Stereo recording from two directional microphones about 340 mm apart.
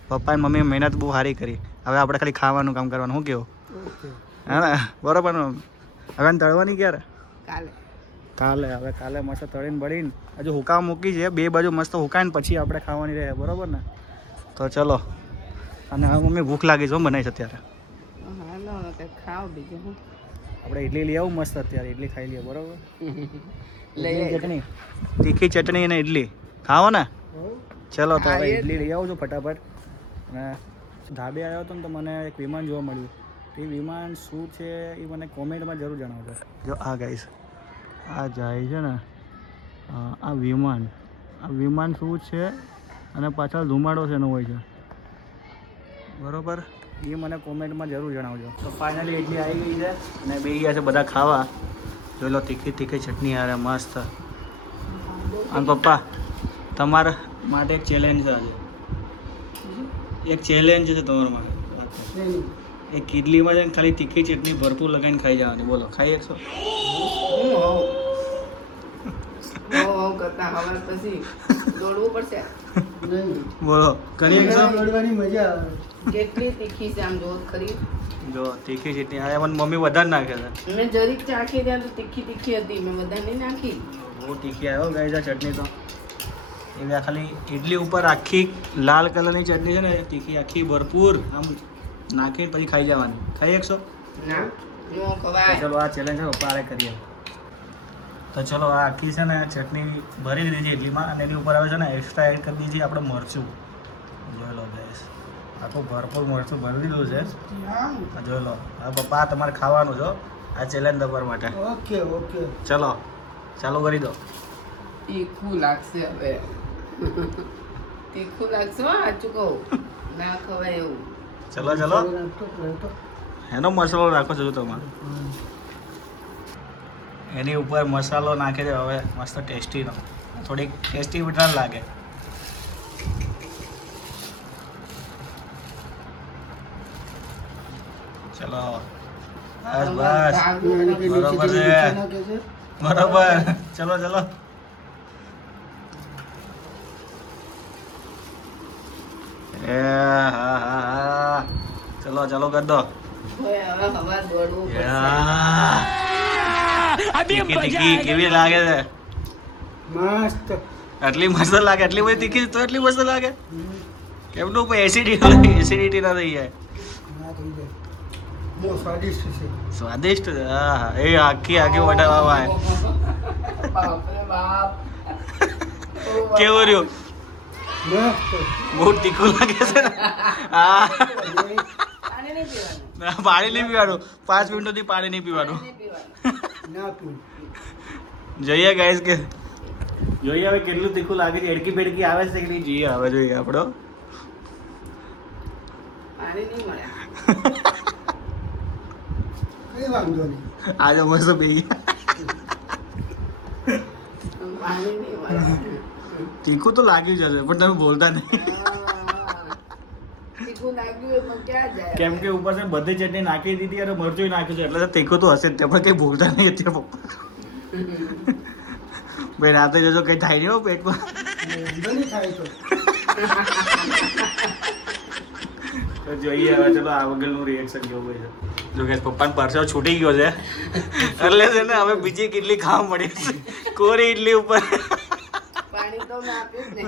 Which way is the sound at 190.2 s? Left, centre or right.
Centre.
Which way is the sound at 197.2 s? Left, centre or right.
Centre.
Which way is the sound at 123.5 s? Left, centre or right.
Centre.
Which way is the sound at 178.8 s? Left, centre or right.
Centre.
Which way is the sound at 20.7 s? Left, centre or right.
Centre.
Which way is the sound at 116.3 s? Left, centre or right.
Right.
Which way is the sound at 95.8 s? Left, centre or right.
Centre.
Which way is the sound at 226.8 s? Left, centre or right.
Centre.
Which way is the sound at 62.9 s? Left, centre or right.
Centre.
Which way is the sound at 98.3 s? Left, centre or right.
Centre.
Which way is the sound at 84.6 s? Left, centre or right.
Centre.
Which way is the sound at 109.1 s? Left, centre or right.
Centre.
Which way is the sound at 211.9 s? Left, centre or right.
Centre.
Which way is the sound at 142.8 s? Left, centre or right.
Centre.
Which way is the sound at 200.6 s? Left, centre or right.
Centre.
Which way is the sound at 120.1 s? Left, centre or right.
Right.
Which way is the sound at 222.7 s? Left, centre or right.
Centre.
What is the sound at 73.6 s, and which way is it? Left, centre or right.
Speech, centre.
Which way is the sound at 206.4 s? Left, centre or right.
Centre.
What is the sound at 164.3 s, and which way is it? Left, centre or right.
A man's voice, centre.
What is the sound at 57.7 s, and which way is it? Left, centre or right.
A man's voice, centre.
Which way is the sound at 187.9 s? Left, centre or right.
Centre.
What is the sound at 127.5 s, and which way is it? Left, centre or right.
A man's voice, centre.